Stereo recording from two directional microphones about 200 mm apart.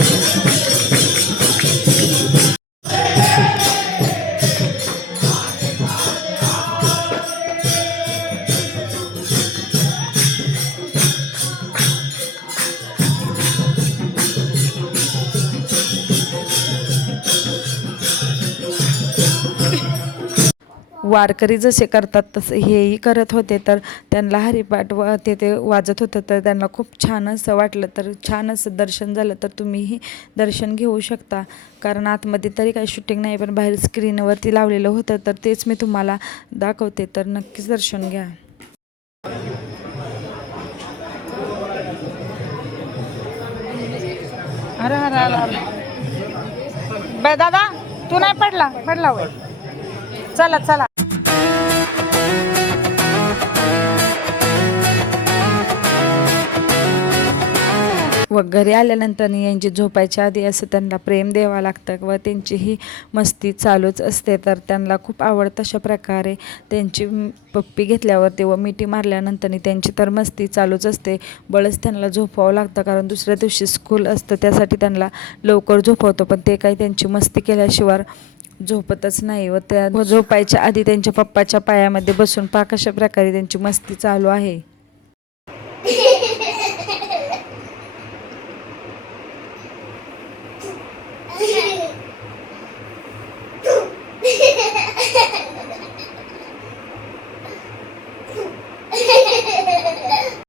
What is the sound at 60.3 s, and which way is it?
A woman's voice, 45° left (ahead or behind).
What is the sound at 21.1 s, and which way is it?
A woman's voice, 50° left (ahead or behind).